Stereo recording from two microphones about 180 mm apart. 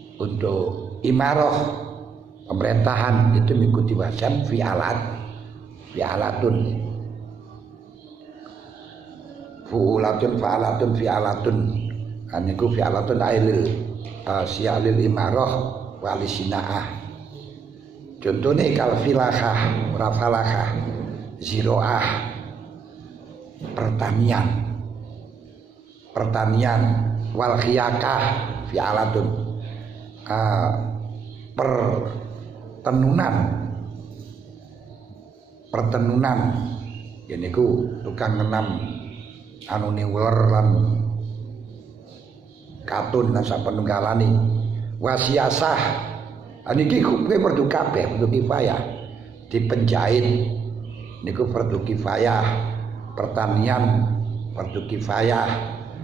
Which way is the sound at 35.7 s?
5° right (ahead or behind).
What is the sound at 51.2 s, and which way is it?
A man's voice, 5° right (ahead or behind).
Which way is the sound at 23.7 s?
5° right (ahead or behind).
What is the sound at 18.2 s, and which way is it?
A man's voice, 5° right (ahead or behind).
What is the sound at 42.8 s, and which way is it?
A man's voice, centre (ahead or behind).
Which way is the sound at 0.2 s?
10° right (ahead or behind).